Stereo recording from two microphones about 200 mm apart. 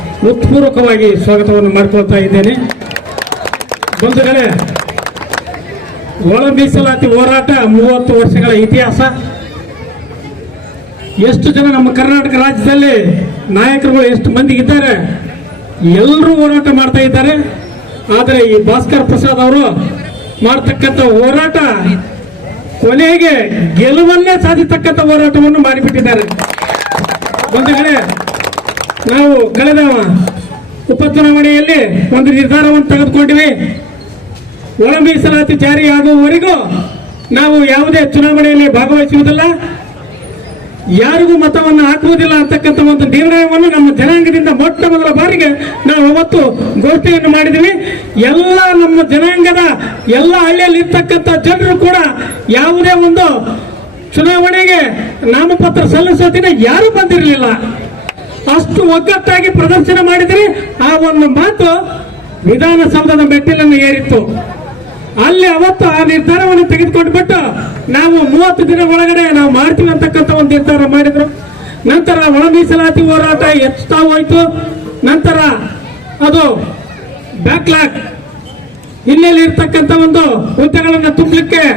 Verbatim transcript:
ಹೃತ್ಪೂರ್ವಕವಾಗಿ ಸ್ವಾಗತವನ್ನು ಮಾಡಿಕೊಳ್ತಾ ಇದ್ದೇನೆ. ಬಂಧುಗಳೇ, ಒಳ ಮೀಸಲಾತಿ ಹೋರಾಟ ಮೂವತ್ತು ವರ್ಷಗಳ ಇತಿಹಾಸ. ಎಷ್ಟು ಜನ ನಮ್ಮ ಕರ್ನಾಟಕ ರಾಜ್ಯದಲ್ಲಿ ನಾಯಕರುಗಳು ಎಷ್ಟು ಮಂದಿ ಇದ್ದಾರೆ, ಎಲ್ಲರೂ ಹೋರಾಟ ಮಾಡ್ತಾ ಇದ್ದಾರೆ. ಆದರೆ ಈ ಭಾಸ್ಕರ್ ಪ್ರಸಾದ್ ಅವರು ಮಾಡತಕ್ಕಂಥ ಹೋರಾಟ ಕೊನೆಗೆ ಗೆಲುವನ್ನೇ ಸಾಧಿಸತಕ್ಕಂಥ ಹೋರಾಟವನ್ನು ಮಾಡಿಬಿಟ್ಟಿದ್ದಾರೆ. ಬಂಧುಗಳೇ, ನಾವು ಕಳೆದ ಉಪಚುನಾವಣೆಯಲ್ಲಿ ಒಂದು ನಿರ್ಧಾರವನ್ನು ತೆಗೆದುಕೊಂಡಿವಿ. ಒಳ ಮೀಸಲಾತಿ ಜಾರಿಯಾಗುವವರೆಗೂ ನಾವು ಯಾವುದೇ ಚುನಾವಣೆಯಲ್ಲಿ ಭಾಗವಹಿಸುವುದಿಲ್ಲ, ಯಾರಿಗೂ ಮತವನ್ನು ಹಾಕುವುದಿಲ್ಲ ಅಂತಕ್ಕಂಥ ಒಂದು ನಿರ್ಣಯವನ್ನು ನಮ್ಮ ಜನಾಂಗದಿಂದ ಮೊಟ್ಟ ಮೊದಲ ಬಾರಿಗೆ ನಾವು ಅವತ್ತು ಘೋಷಣೆಯನ್ನು ಮಾಡಿದ್ವಿ. ಎಲ್ಲ ನಮ್ಮ ಜನಾಂಗದ ಎಲ್ಲ ಹಳ್ಳಿಯಲ್ಲಿ ಇರ್ತಕ್ಕಂಥ ಜನರು ಕೂಡ ಯಾವುದೇ ಒಂದು ಚುನಾವಣೆಗೆ ನಾಮಪತ್ರ ಸಲ್ಲಿಸೋ ದಿನ ಯಾರು ಬಂದಿರಲಿಲ್ಲ. ಅಷ್ಟು ಒಗ್ಗಟ್ಟಾಗಿ ಪ್ರದರ್ಶನ ಮಾಡಿದರೆ ಆ ಒಂದು ಮಾತು ವಿಧಾನಸೌಧದ ಮೆಟ್ಟಿಲನ್ನು ಏರಿತ್ತು. ಅಲ್ಲಿ ಅವತ್ತು ಆ ನಿರ್ಧಾರವನ್ನು ತೆಗೆದುಕೊಂಡು ಬಿಟ್ಟು ನಾವು ಮೂವತ್ತು ದಿನ ಒಳಗಡೆ ನಾವು ಮಾಡ್ತೀವಿ ಅಂತಕ್ಕಂಥ ಒಂದು ನಿರ್ಧಾರ ಮಾಡಿದ್ರು. ನಂತರ ಒಳ ಮೀಸಲಾತಿ ಹೋರಾಟ ಹೆಚ್ಚುತ್ತಾ ಹೋಯ್ತು. ನಂತರ ಅದು ಬ್ಯಾಕ್ಲಾಗ್ ಹಿನ್ನೆಲೆ ಇರ್ತಕ್ಕಂಥ ಒಂದು ಹುದ್ದೆಗಳನ್ನು ತುಂಬಲಿಕ್ಕೆ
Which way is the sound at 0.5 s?
60° right (ahead or behind).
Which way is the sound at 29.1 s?
55° right (ahead or behind).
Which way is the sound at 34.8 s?
60° right (ahead or behind).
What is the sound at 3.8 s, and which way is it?
A man's voice, 60° right (ahead or behind).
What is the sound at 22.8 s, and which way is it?
A man's voice, 60° right (ahead or behind).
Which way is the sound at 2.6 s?
50° left (ahead or behind).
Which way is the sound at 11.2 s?
60° right (ahead or behind).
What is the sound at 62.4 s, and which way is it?
A man's voice, 60° right (ahead or behind).